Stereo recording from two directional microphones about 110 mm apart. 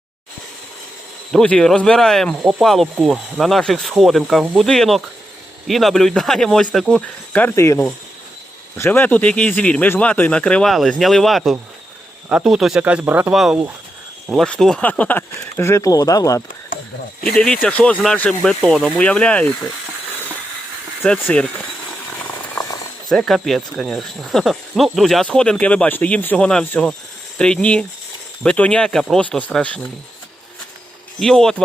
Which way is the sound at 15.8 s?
35° left (ahead or behind).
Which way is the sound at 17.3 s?
5° left (ahead or behind).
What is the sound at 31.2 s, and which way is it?
Speech, 5° left (ahead or behind).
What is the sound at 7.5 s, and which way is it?
A man's voice, 25° left (ahead or behind).